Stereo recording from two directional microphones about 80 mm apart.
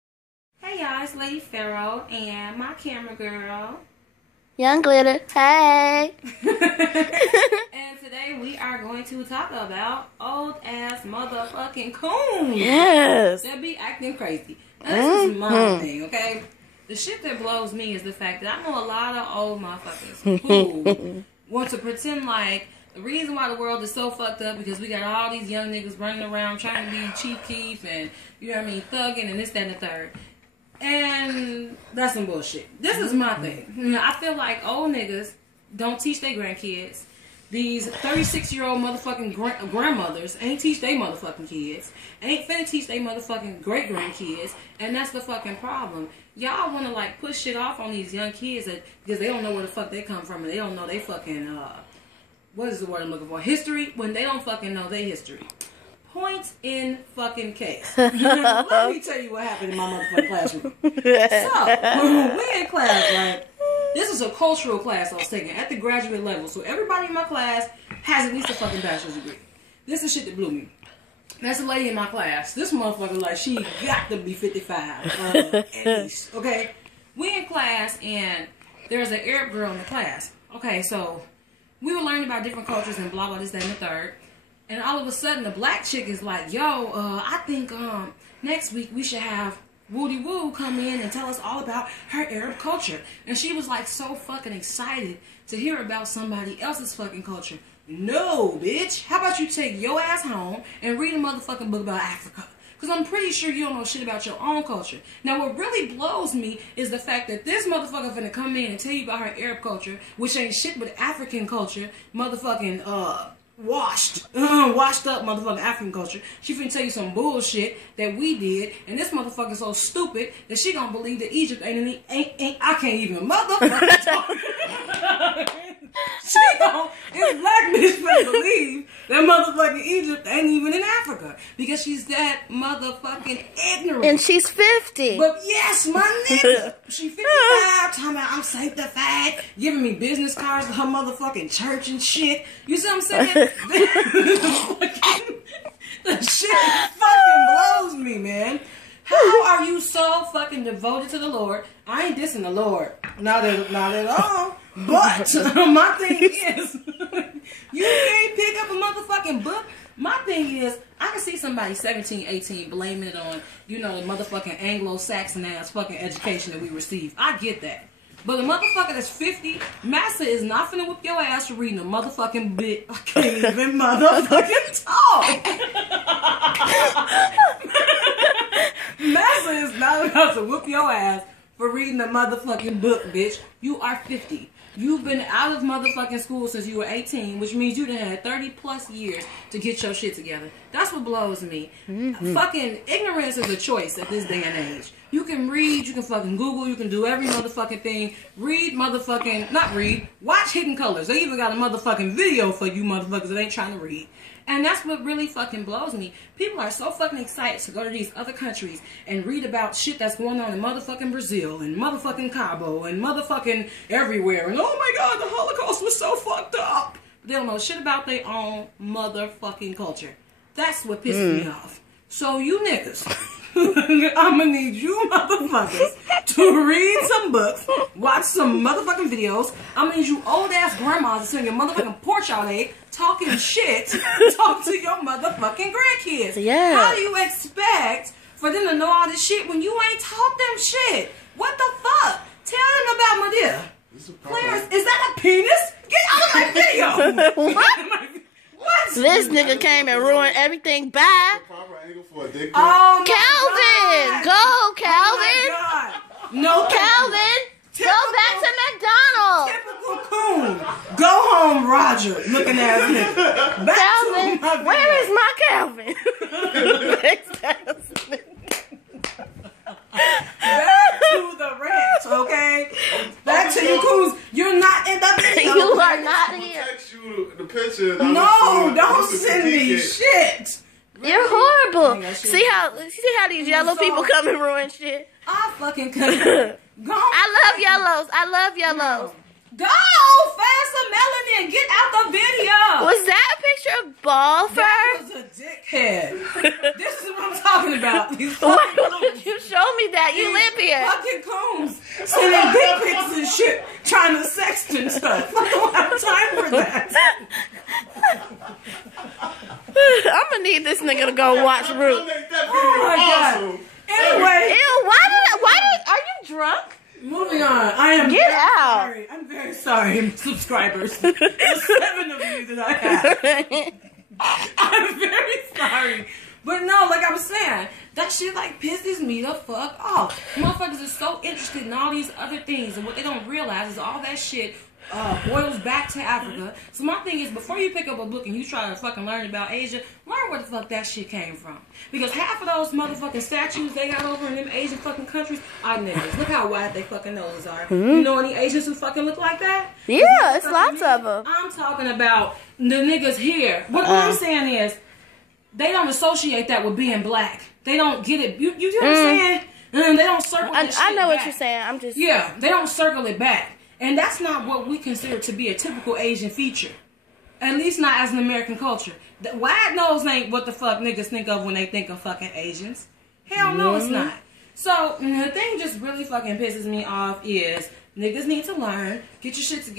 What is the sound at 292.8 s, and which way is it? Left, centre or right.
Speech, centre.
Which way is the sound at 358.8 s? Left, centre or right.
Right.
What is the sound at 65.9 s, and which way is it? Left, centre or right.
A woman's voice, right.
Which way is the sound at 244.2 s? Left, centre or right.
Right.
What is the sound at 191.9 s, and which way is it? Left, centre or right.
A woman's voice, right.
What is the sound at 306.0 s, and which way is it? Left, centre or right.
A woman's voice, right.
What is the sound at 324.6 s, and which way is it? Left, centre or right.
Speech, right.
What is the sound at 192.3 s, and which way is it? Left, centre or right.
Speech, right.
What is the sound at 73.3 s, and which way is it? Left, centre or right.
A woman's voice, right.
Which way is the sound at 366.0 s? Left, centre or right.
Right.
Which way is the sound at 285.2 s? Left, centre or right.
Right.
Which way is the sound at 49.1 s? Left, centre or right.
Right.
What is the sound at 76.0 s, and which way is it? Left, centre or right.
A woman's voice, right.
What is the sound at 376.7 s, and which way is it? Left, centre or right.
Speech, right.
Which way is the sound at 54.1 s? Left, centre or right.
Right.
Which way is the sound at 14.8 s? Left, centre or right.
Right.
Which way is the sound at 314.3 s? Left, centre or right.
Right.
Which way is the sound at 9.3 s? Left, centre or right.
Right.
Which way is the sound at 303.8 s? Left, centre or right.
Right.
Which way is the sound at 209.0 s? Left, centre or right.
Right.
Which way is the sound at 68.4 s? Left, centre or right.
Centre.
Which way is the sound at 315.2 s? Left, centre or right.
Right.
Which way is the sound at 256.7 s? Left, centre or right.
Right.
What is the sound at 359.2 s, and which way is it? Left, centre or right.
A woman's voice, right.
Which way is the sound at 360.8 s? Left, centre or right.
Right.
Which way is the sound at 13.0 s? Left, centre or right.
Right.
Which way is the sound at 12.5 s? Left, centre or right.
Centre.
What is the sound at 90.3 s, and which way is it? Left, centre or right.
A woman's voice, right.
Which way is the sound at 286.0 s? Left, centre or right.
Centre.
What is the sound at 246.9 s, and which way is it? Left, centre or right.
A child's voice, centre.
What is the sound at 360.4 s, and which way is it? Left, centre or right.
Speech, right.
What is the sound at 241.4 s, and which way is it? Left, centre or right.
A child's voice, right.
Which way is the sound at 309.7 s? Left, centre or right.
Centre.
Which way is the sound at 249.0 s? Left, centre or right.
Left.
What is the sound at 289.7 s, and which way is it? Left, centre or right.
A child's voice, right.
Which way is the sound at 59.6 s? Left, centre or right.
Centre.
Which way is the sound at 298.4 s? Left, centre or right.
Centre.